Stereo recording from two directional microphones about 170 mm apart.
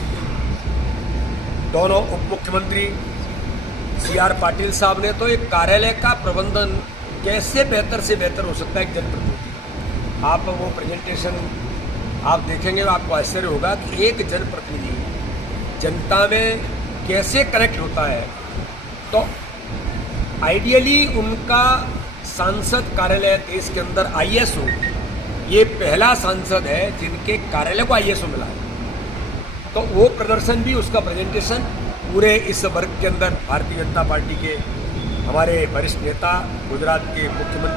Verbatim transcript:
दोनों उप मुख्यमंत्री सी आर पाटिल साहब ने तो एक कार्यालय का प्रबंधन कैसे बेहतर से बेहतर हो सकता है एक जनप्रतिनिधि, आप वो प्रेजेंटेशन आप देखेंगे आपको आश्चर्य होगा कि एक जनप्रतिनिधि जनता में कैसे कनेक्ट होता है। तो आइडियली उनका सांसद कार्यालय देश के अंदर आई ए एस हो, ये पहला सांसद है जिनके कार्यालय को आई ए एस ओ मिला है। तो वो प्रदर्शन भी, उसका प्रेजेंटेशन पूरे इस वर्ग के अंदर भारतीय जनता पार्टी के हमारे वरिष्ठ नेता, गुजरात के मुख्यमंत्री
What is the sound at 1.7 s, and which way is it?
Speech, 20° left (ahead or behind).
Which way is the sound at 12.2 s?
15° left (ahead or behind).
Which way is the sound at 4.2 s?
15° left (ahead or behind).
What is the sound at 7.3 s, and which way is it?
Speech, 10° left (ahead or behind).